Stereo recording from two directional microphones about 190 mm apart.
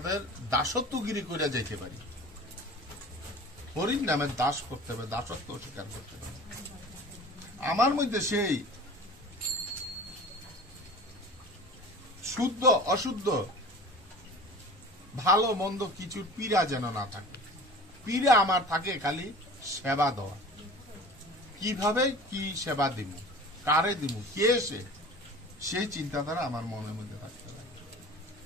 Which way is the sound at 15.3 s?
15° right (ahead or behind).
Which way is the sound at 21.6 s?
15° right (ahead or behind).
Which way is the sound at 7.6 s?
15° right (ahead or behind).